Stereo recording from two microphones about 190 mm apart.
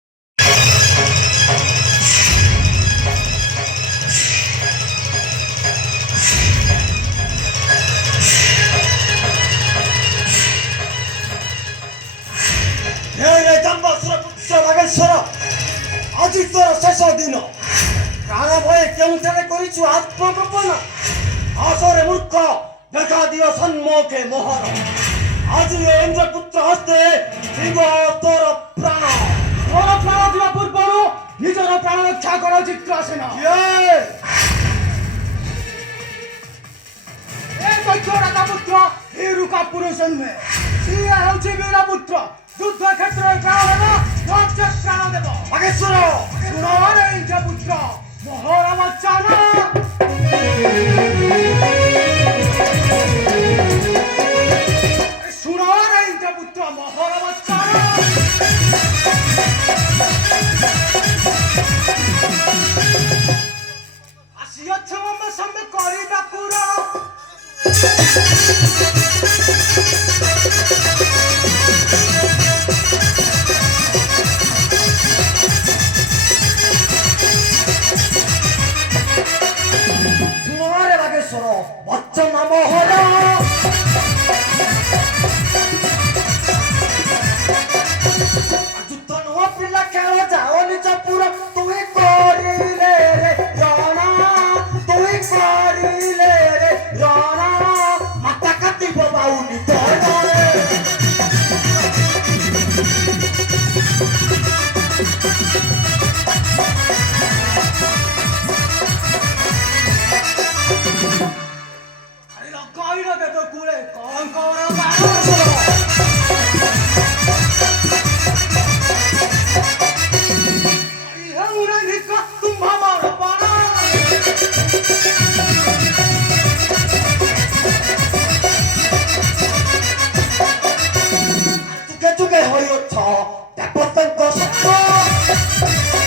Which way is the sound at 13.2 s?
35° right (ahead or behind).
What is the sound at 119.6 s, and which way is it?
Music, 45° right (ahead or behind).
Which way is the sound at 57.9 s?
50° right (ahead or behind).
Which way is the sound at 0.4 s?
45° right (ahead or behind).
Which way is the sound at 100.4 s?
60° right (ahead or behind).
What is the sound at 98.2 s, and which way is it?
Music, 55° right (ahead or behind).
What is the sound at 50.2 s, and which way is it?
Music, 50° right (ahead or behind).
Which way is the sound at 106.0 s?
50° right (ahead or behind).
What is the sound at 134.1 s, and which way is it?
Music, 45° right (ahead or behind).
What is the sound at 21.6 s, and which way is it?
Music, 40° right (ahead or behind).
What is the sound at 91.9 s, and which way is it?
Music, 45° right (ahead or behind).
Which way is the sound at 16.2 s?
40° right (ahead or behind).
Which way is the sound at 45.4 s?
50° right (ahead or behind).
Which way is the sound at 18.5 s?
35° right (ahead or behind).